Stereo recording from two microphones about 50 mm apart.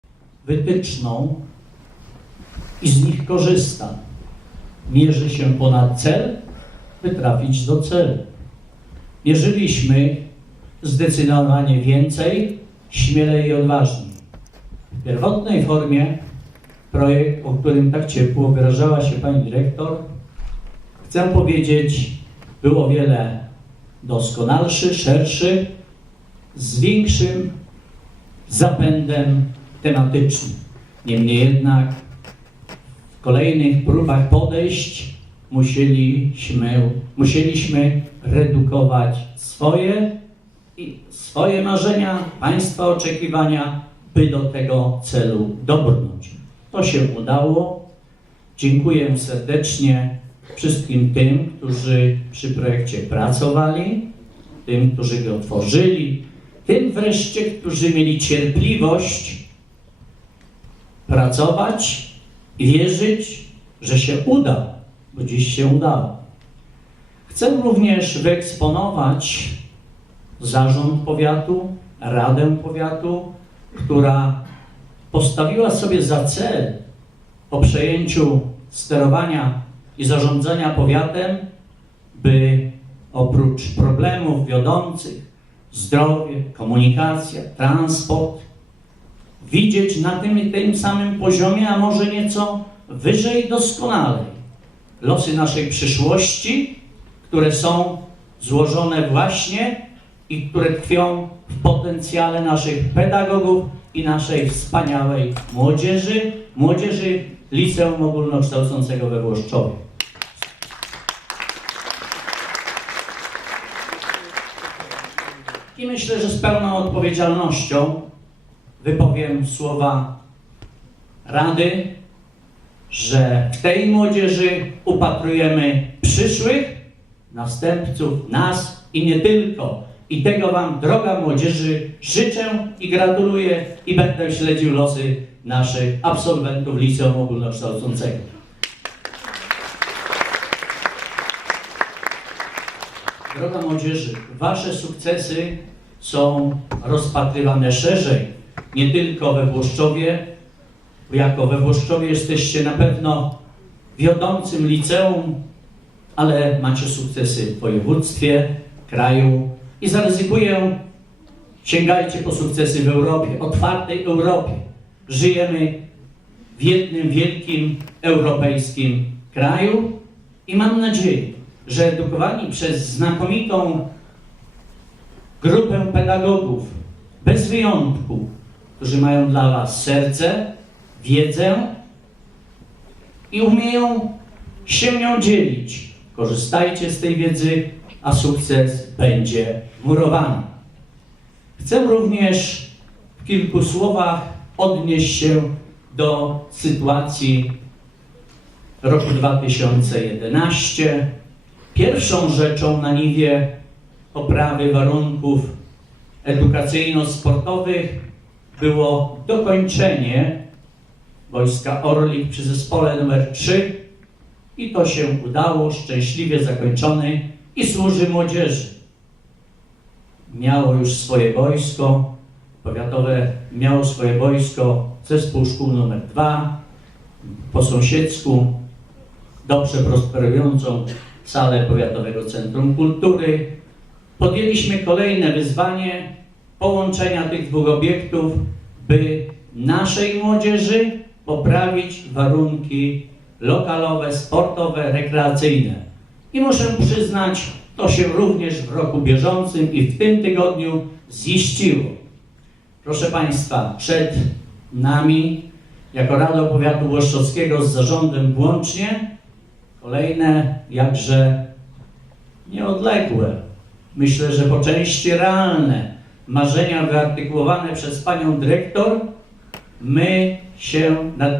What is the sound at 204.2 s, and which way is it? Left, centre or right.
A man's voice, centre.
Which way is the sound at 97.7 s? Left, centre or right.
Centre.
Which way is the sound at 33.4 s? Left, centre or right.
Centre.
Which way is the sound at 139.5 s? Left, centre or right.
Right.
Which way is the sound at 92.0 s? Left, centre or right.
Centre.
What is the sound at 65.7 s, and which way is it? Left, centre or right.
Speech, centre.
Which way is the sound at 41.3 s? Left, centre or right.
Centre.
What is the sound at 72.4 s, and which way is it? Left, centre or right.
A man's voice, centre.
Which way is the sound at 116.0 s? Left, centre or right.
Centre.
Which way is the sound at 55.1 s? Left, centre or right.
Centre.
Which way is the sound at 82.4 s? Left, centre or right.
Centre.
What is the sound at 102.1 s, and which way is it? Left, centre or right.
A man's voice, centre.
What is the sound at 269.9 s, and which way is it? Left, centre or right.
A man's voice, centre.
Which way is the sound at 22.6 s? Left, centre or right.
Centre.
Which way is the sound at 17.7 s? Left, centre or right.
Centre.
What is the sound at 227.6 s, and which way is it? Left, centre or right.
A man's voice, centre.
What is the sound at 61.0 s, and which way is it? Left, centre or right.
Speech, centre.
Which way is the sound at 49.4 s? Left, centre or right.
Left.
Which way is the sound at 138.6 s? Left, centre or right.
Right.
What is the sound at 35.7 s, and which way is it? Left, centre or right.
A man's voice, centre.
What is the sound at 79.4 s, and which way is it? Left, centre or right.
Speech, centre.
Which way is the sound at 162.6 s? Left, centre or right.
Centre.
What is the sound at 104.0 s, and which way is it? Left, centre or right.
A man's voice, left.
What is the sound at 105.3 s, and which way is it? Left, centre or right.
Speech, left.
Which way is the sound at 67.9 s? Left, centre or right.
Centre.